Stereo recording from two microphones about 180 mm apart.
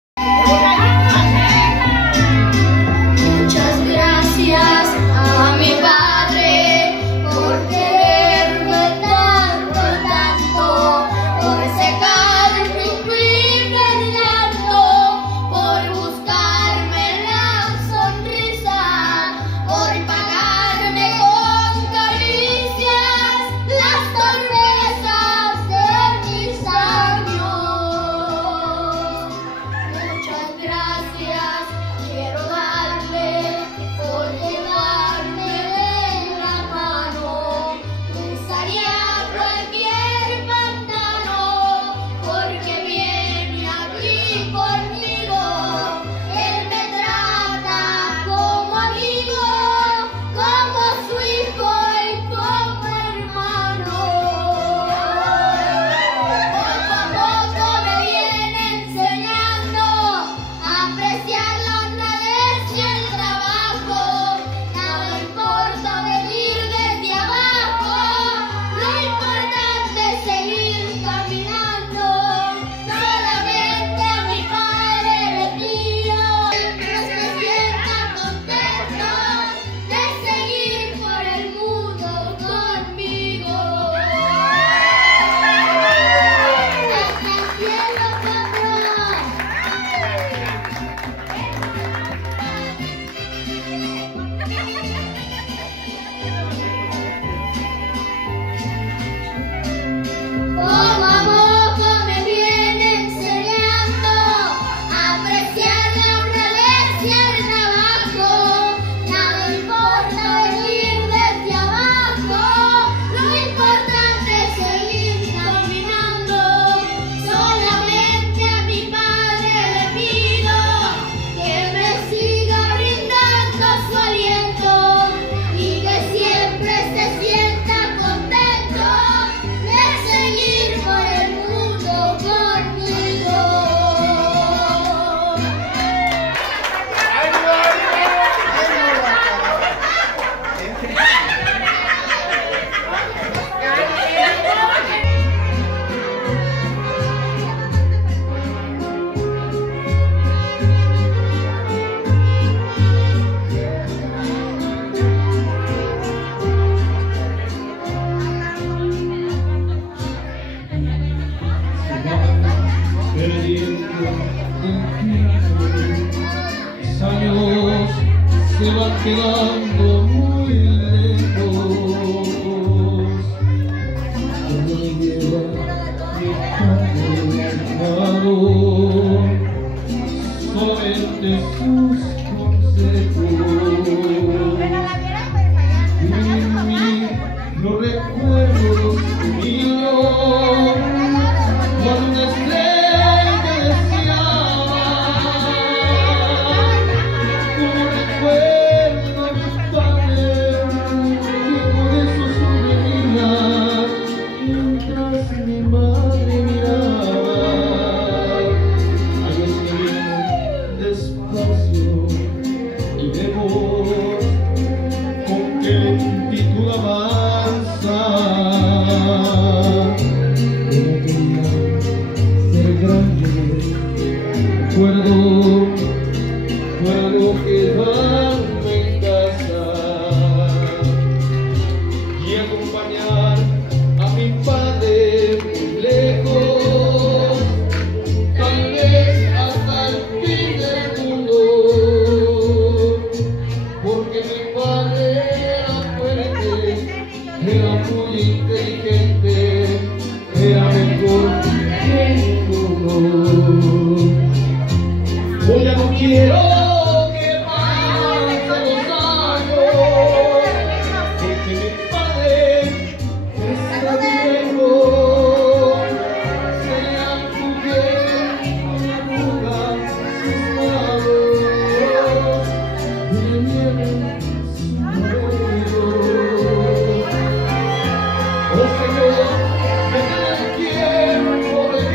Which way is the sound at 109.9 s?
60° right (ahead or behind).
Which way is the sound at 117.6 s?
35° right (ahead or behind).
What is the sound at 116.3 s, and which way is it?
Music, 35° right (ahead or behind).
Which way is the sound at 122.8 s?
40° right (ahead or behind).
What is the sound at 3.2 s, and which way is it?
Music, 40° left (ahead or behind).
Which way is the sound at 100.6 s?
55° right (ahead or behind).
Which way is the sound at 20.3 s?
25° left (ahead or behind).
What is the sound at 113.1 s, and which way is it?
Child singing, 50° right (ahead or behind).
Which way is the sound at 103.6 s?
55° right (ahead or behind).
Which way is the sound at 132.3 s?
60° right (ahead or behind).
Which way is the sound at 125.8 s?
45° right (ahead or behind).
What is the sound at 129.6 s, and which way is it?
Music, 55° right (ahead or behind).